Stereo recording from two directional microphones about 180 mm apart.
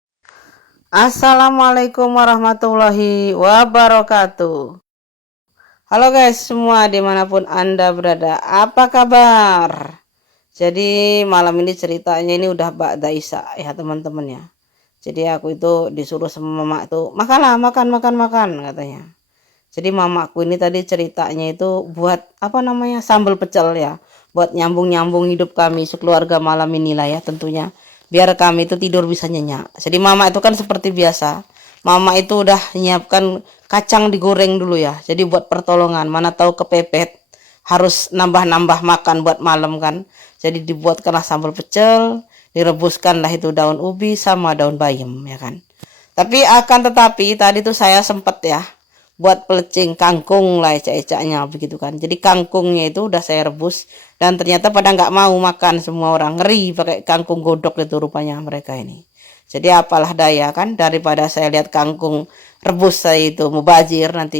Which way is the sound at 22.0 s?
15° left (ahead or behind).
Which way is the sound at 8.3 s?
20° left (ahead or behind).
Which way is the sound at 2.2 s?
35° left (ahead or behind).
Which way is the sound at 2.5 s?
20° left (ahead or behind).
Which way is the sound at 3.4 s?
20° left (ahead or behind).